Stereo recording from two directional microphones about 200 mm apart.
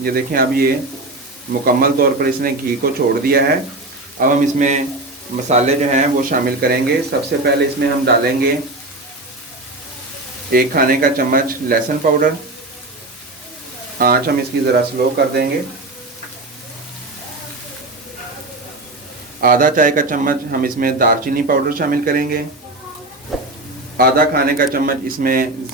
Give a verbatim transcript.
ये देखें अब ये मुकम्मल तौर पर इसने घी को छोड़ दिया है। अब हम इसमें मसाले जो हैं वो शामिल करेंगे। सबसे पहले इसमें हम डालेंगे एक खाने का चम्मच लहसुन पाउडर। आँच हम इसकी ज़रा स्लो कर देंगे। आधा चाय का चम्मच हम इसमें दालचीनी पाउडर शामिल करेंगे। आधा खाने का चम्मच इसमें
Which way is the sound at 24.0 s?
50° right (ahead or behind).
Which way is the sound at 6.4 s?
50° right (ahead or behind).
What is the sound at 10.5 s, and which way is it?
Speech, 45° right (ahead or behind).